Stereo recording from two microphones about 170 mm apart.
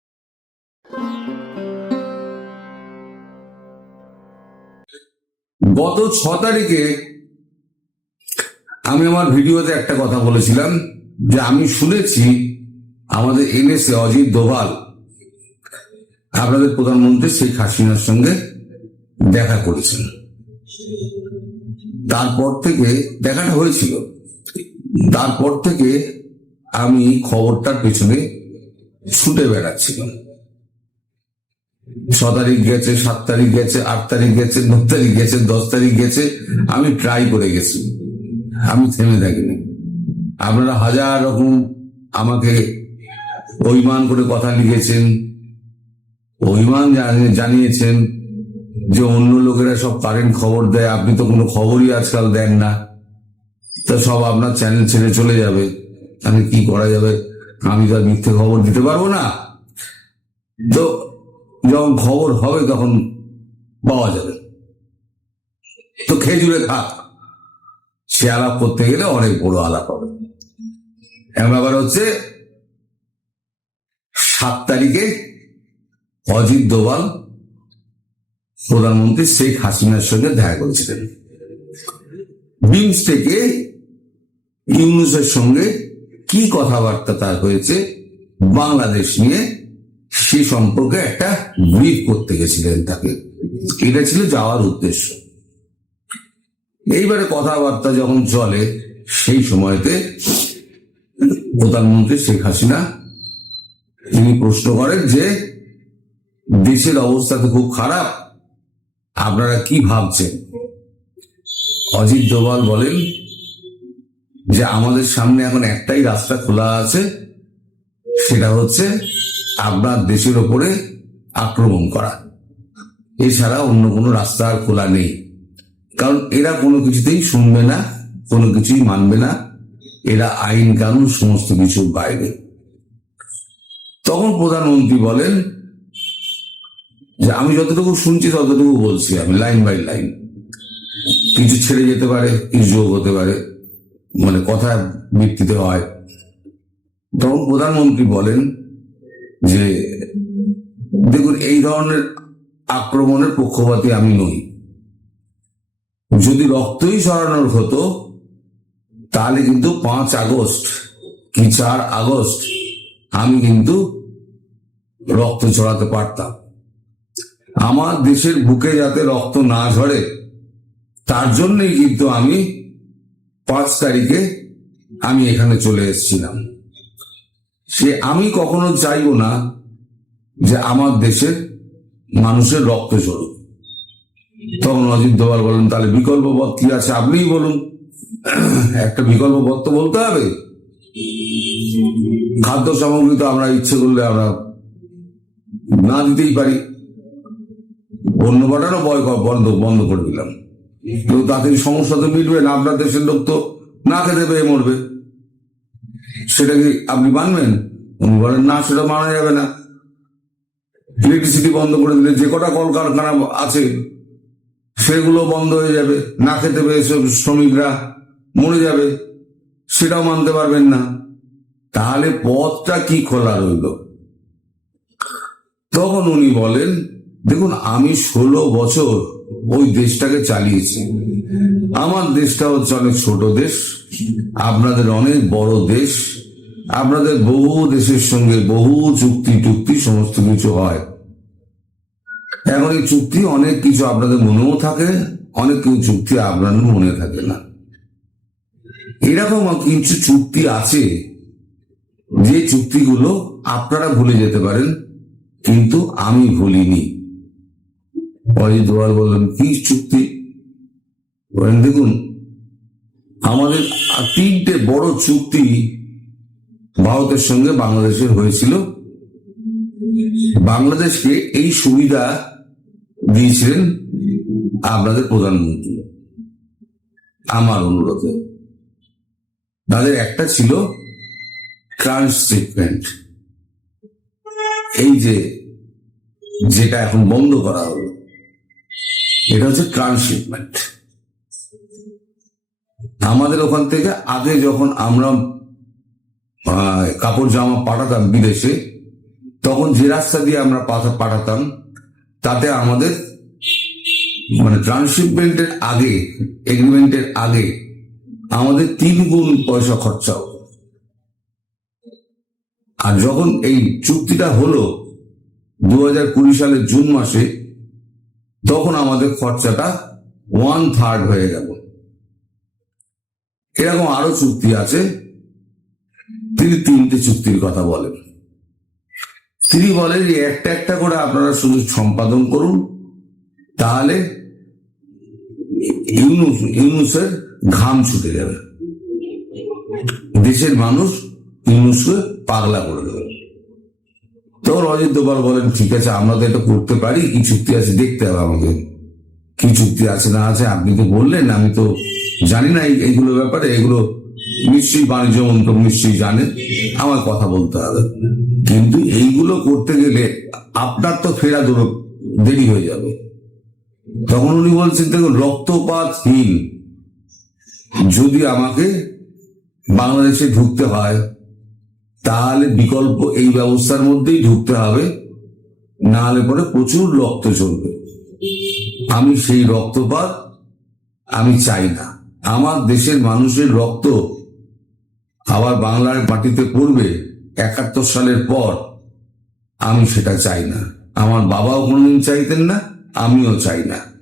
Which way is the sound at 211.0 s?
15° left (ahead or behind).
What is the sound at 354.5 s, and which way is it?
Mantra, 10° left (ahead or behind).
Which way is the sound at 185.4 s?
15° left (ahead or behind).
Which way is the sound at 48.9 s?
15° left (ahead or behind).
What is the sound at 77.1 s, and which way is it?
Sigh, centre (ahead or behind).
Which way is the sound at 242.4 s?
15° left (ahead or behind).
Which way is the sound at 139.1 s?
15° left (ahead or behind).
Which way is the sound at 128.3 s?
15° left (ahead or behind).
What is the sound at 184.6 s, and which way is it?
Speech, 10° left (ahead or behind).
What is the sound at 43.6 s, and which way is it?
A man's voice, 15° left (ahead or behind).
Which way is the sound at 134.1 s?
15° left (ahead or behind).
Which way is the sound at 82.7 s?
15° left (ahead or behind).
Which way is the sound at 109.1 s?
10° left (ahead or behind).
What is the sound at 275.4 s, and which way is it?
A man's voice, centre (ahead or behind).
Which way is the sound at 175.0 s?
15° left (ahead or behind).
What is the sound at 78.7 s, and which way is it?
Speech, 15° left (ahead or behind).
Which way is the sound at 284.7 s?
10° left (ahead or behind).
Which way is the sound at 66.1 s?
10° left (ahead or behind).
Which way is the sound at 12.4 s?
Centre (ahead or behind).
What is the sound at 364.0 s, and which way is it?
Mantra, 15° left (ahead or behind).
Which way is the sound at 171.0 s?
15° left (ahead or behind).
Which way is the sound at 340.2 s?
15° left (ahead or behind).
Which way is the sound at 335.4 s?
Centre (ahead or behind).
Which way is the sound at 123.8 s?
15° left (ahead or behind).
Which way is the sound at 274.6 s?
15° left (ahead or behind).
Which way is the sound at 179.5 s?
Centre (ahead or behind).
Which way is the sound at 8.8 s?
15° left (ahead or behind).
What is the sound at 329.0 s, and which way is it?
Speech, 10° left (ahead or behind).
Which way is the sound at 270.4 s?
15° left (ahead or behind).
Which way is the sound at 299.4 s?
15° left (ahead or behind).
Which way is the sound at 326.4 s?
15° left (ahead or behind).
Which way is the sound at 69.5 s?
10° left (ahead or behind).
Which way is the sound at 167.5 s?
15° left (ahead or behind).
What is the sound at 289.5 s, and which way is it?
A man's voice, 15° left (ahead or behind).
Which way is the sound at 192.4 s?
15° left (ahead or behind).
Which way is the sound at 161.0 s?
5° left (ahead or behind).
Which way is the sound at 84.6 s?
10° left (ahead or behind).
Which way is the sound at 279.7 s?
15° left (ahead or behind).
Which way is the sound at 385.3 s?
15° left (ahead or behind).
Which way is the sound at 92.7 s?
10° left (ahead or behind).